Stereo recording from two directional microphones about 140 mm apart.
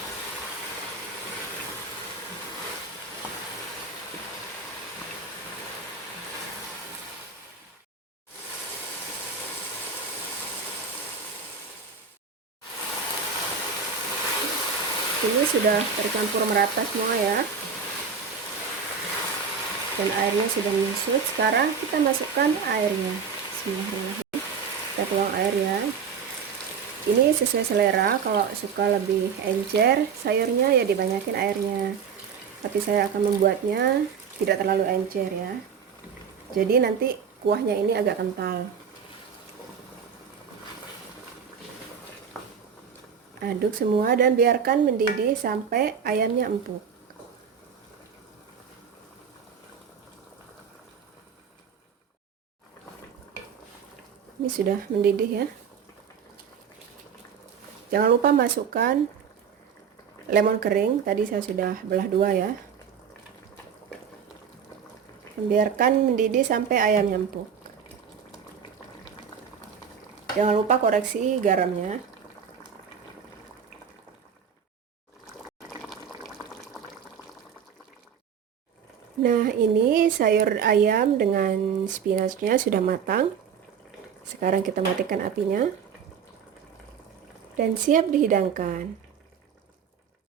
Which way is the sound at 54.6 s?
90° right.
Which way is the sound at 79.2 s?
85° right.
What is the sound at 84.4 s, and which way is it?
A woman's voice, 70° right (ahead or behind).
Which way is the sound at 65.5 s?
80° right.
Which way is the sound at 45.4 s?
90° right.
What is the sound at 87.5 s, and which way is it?
A woman's voice, 75° right (ahead or behind).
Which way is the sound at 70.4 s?
65° right (ahead or behind).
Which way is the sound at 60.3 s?
90° right.